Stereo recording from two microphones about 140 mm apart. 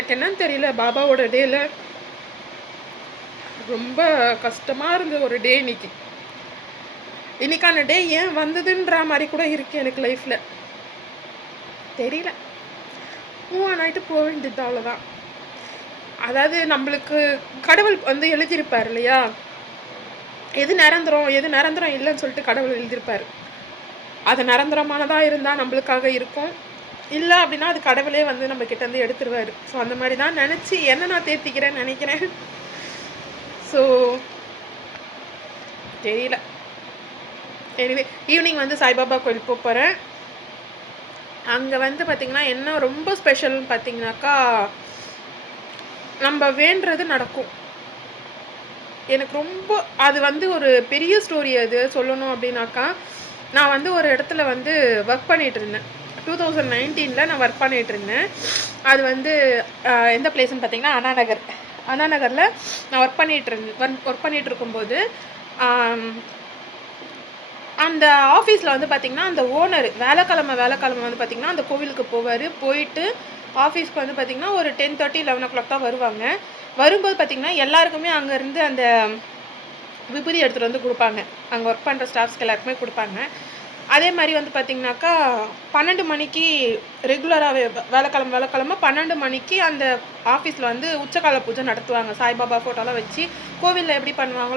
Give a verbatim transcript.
என்னன்னு தெரியல, பாபாவோட டேல ரொம்ப கஷ்டமாக இருந்த ஒரு டே இன்னைக்கு. இன்னைக்கான டே ஏன் வந்ததுன்ற மாதிரி கூட இருக்கு எனக்கு லைஃப்பில் தெரியல. மூவ் ஆன் ஆகிட்டு போக வேண்டியது அவ்வளோதான். அதாவது நம்மளுக்கு கடவுள் வந்து எழுதியிருப்பார் இல்லையா, எது நிரந்தரம் எது நிரந்தரம் இல்லைன்னு சொல்லிட்டு கடவுள் எழுதியிருப்பார். அது நிரந்தரமானதாக இருந்தால் நம்மளுக்காக இருக்கும், இல்லை அப்படின்னா அது கடவுளே வந்து நம்ம கிட்டேருந்து எடுத்துருவார். ஸோ அந்த மாதிரி தான் நினச்சி என்ன நான் தேர்த்திக்கிறேன்னு நினைக்கிறேன். ஸோ தெரியல. எனிவே ஈவினிங் வந்து சாய்பாபா கோயில் போக போகிறேன். அங்கே வந்து பார்த்திங்கன்னா என்ன ரொம்ப ஸ்பெஷல்னு பார்த்திங்கனாக்கா, நம்ம வேண்டுறது நடக்கும். எனக்கு ரொம்ப அது வந்து ஒரு பெரிய ஸ்டோரி. அது சொல்லணும் அப்படின்னாக்கா, நான் வந்து ஒரு இடத்துல வந்து ஒர்க் பண்ணிகிட்டு இருந்தேன். டூ தௌசண்ட் நைன்டீனில் நான் ஒர்க் பண்ணிகிட்டு இருந்தேன். அது வந்து எந்த பிளேஸ்ன்னு பார்த்திங்கன்னா அண்ணாநகர். அண்ணாநகரில் நான் ஒர்க் பண்ணிகிட்டு இருந்தேன். ஒர்க் பண்ணிகிட்டு இருக்கும்போது அந்த ஆஃபீஸில் வந்து பார்த்திங்கன்னா அந்த ஓனர் வேலைக்கிழமை வேலைக்கிழமை வந்து பார்த்திங்கன்னா அந்த கோவிலுக்கு போவார். போயிட்டு ஆஃபீஸ்க்கு வந்து பார்த்திங்கன்னா ஒரு டென் தேர்ட்டி லெவன் ஓ கிளாக் தான் வருவாங்க. வரும்போது பார்த்திங்கன்னா எல்லாருக்குமே அங்கேருந்து அந்த விபூதி எடுத்துகிட்டு வந்து கொடுப்பாங்க. அங்கே ஒர்க் பண்ணுற ஸ்டாஃப்ஸ்க்கு எல்லாருக்குமே கொடுப்பாங்க. அதே மாதிரி வந்து பார்த்திங்கனாக்கா பன்னெண்டு மணிக்கு ரெகுலராகவே வேலைக்கிழமை வேலைக்கிழமை பன்னெண்டு மணிக்கு அந்த ஆஃபீஸில் வந்து உச்சக்கால பூஜை நடத்துவாங்க. சாய்பாபா ஃபோட்டோலாம் வச்சு கோவிலில் எப்படி பண்ணுவாங்களோ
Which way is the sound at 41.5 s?
10° left (ahead or behind).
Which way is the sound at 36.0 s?
10° left (ahead or behind).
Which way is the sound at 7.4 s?
15° left (ahead or behind).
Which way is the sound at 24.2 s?
15° left (ahead or behind).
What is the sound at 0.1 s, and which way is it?
Speech, 15° left (ahead or behind).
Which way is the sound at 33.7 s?
15° left (ahead or behind).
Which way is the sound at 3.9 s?
10° left (ahead or behind).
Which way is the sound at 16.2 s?
15° left (ahead or behind).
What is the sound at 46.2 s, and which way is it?
Speech, 15° left (ahead or behind).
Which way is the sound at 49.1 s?
15° left (ahead or behind).